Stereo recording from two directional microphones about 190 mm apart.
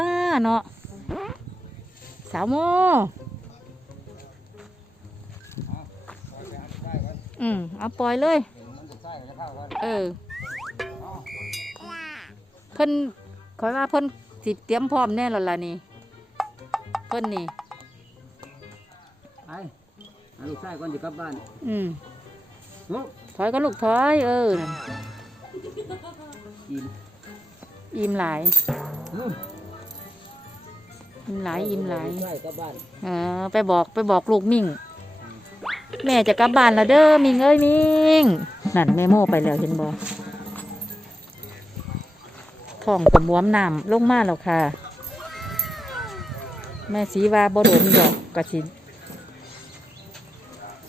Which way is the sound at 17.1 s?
Centre (ahead or behind).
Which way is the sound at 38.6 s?
10° left (ahead or behind).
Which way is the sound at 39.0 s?
10° left (ahead or behind).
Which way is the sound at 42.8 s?
Centre (ahead or behind).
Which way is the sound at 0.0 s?
Centre (ahead or behind).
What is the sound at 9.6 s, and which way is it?
Music, centre (ahead or behind).